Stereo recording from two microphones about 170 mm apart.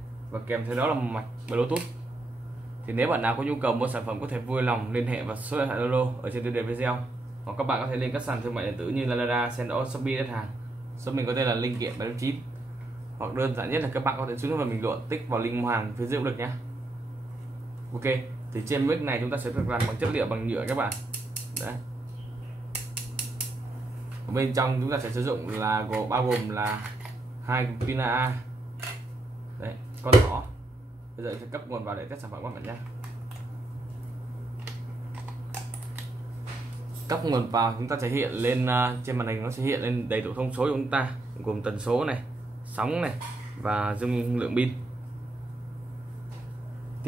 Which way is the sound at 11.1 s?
20° right (ahead or behind).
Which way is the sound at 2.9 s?
10° right (ahead or behind).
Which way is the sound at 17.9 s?
15° right (ahead or behind).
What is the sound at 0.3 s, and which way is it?
A man's voice, 10° right (ahead or behind).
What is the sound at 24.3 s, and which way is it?
Speech, 20° right (ahead or behind).